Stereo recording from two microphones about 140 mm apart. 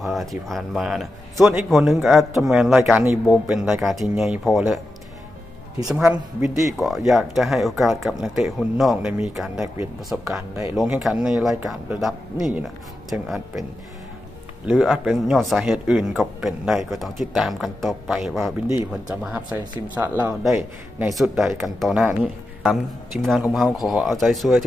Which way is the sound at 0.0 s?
Centre (ahead or behind).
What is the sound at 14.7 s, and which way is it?
Speech, centre (ahead or behind).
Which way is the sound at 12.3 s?
Centre (ahead or behind).